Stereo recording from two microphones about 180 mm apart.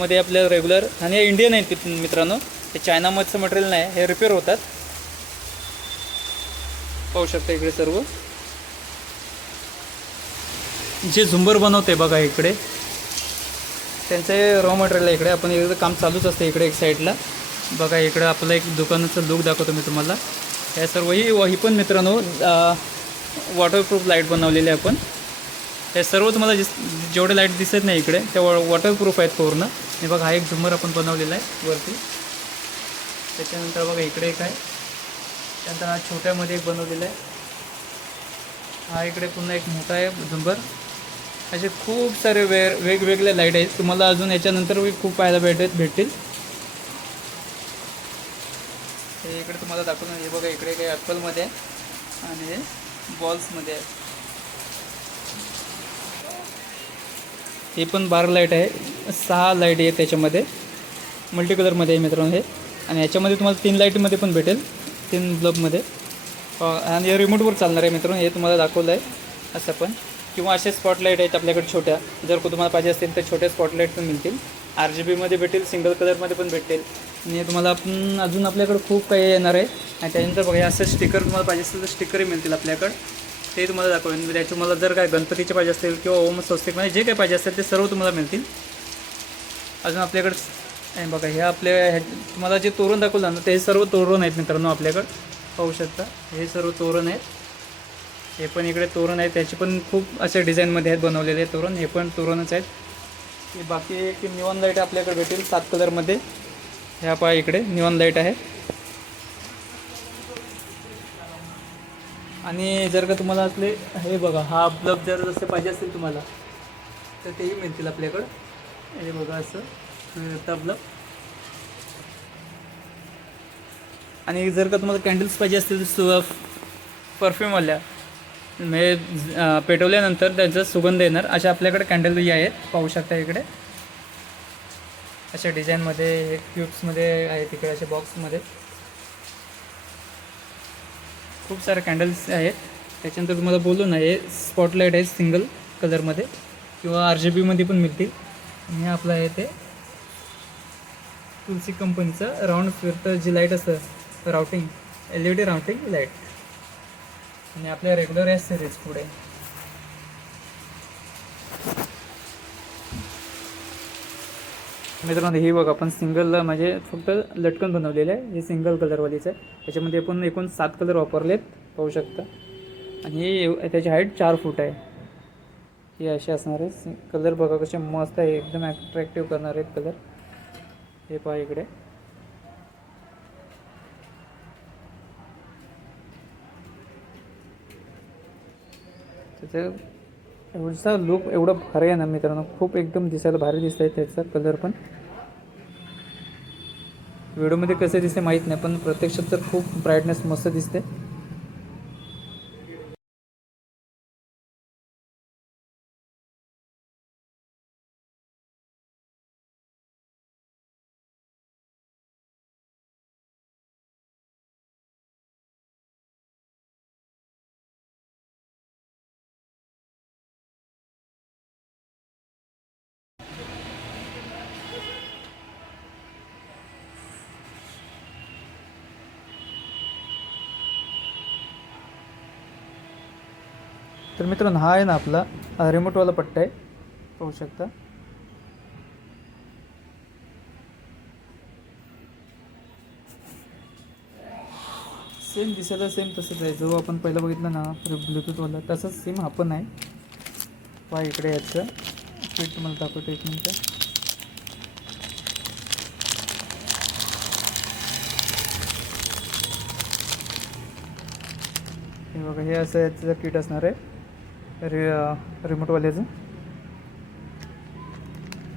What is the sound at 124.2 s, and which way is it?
A man's voice, 10° right (ahead or behind).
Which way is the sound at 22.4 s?
30° left (ahead or behind).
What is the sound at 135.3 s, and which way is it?
Speech, 10° right (ahead or behind).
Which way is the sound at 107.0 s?
5° left (ahead or behind).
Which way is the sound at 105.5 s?
25° left (ahead or behind).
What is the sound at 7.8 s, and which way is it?
Speech, 15° right (ahead or behind).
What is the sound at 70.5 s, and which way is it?
Speech, centre (ahead or behind).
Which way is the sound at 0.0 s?
Centre (ahead or behind).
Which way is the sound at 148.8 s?
15° right (ahead or behind).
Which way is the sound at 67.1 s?
Centre (ahead or behind).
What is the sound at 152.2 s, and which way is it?
Speech, 20° right (ahead or behind).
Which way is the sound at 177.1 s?
Centre (ahead or behind).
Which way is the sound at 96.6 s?
10° right (ahead or behind).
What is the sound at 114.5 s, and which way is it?
Speech, 20° left (ahead or behind).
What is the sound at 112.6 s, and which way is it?
A man's voice, 5° right (ahead or behind).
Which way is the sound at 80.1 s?
5° left (ahead or behind).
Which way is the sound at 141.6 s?
10° right (ahead or behind).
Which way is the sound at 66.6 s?
Centre (ahead or behind).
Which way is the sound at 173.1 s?
Centre (ahead or behind).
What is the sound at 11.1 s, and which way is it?
Speech, 20° left (ahead or behind).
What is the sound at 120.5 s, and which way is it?
Speech, 20° right (ahead or behind).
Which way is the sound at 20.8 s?
Centre (ahead or behind).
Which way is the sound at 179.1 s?
5° right (ahead or behind).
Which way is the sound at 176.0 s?
10° left (ahead or behind).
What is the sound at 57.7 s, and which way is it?
Speech, centre (ahead or behind).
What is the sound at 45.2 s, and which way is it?
Speech, centre (ahead or behind).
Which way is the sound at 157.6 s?
20° right (ahead or behind).